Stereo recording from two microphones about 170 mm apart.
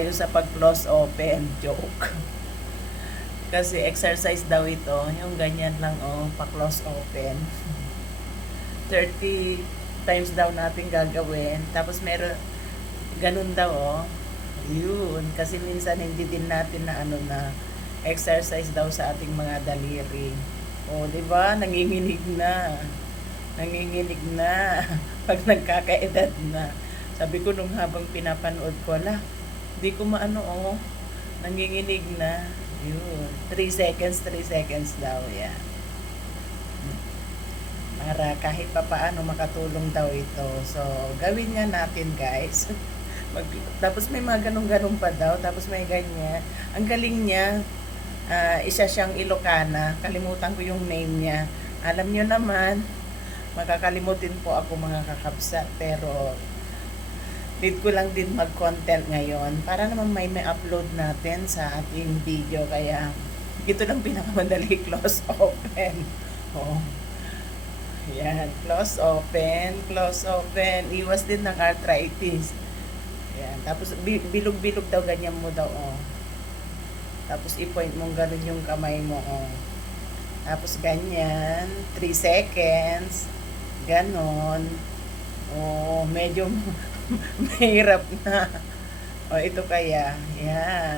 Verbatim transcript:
Sa pag-close open, joke. Kasi exercise daw ito, yung ganyan lang oh, pa-close open. thirty times daw natin gagawin. Tapos meron, ganun daw oh. Yun, kasi minsan hindi din natin na ano na exercise daw sa ating mga daliri. O, di ba? Nanginginig na. Nanginginig na. Pag nagkakaedad na. Sabi ko nung habang pinapanood ko, la, di ko maano, oh, nanginginig na. Yun. three seconds, three seconds daw, yan. Para kahit pa paano makatulong daw ito. So, gawin nga natin, guys. Mag, tapos may mga ganun-ganun pa daw. Tapos may ganyan. Ang galing niya, uh, isa siyang Ilocana. Kalimutan ko yung name niya. Alam nyo naman, makakalimutin po ako mga kakabsat. Pero, need ko lang din mag-content ngayon para naman may may upload natin sa ating video. Kaya ito lang pinakamadali, close open. Oh. Yan, close open, close open. Iwas din ng arthritis. Yan, tapos bilog-bilog daw, ganyan mo daw. Oh. Tapos i-point mong ganun yung kamay mo. Oh. Tapos ganyan, three seconds. Ganon. Oh, medyo mahirap na. O, ito kaya. Yan.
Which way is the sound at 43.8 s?
15° left (ahead or behind).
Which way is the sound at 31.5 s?
15° left (ahead or behind).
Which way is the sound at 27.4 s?
15° left (ahead or behind).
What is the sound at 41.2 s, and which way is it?
A woman's voice, 15° left (ahead or behind).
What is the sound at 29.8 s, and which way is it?
A woman's voice, 15° left (ahead or behind).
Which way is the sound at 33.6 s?
15° left (ahead or behind).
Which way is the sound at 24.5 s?
15° left (ahead or behind).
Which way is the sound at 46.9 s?
15° left (ahead or behind).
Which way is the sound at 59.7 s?
15° left (ahead or behind).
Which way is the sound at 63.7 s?
20° left (ahead or behind).